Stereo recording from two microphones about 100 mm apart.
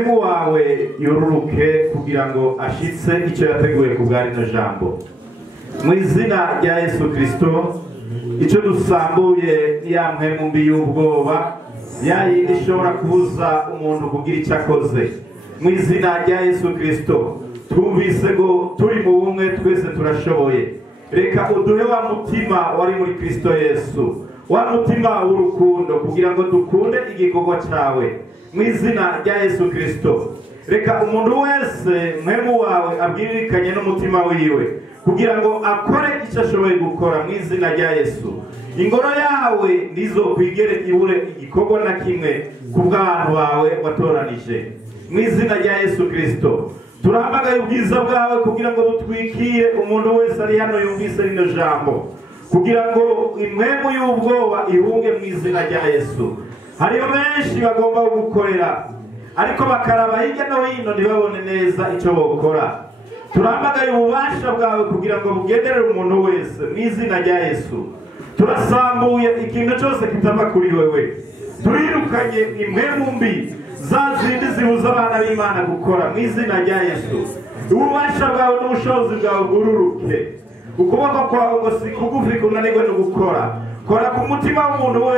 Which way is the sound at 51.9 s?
45° right (ahead or behind).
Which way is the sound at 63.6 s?
Centre (ahead or behind).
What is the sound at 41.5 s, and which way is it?
A man's voice, centre (ahead or behind).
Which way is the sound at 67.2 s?
Centre (ahead or behind).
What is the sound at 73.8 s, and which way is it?
Speech, centre (ahead or behind).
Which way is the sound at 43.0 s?
Centre (ahead or behind).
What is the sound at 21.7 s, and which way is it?
A man's voice, centre (ahead or behind).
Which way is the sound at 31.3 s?
Centre (ahead or behind).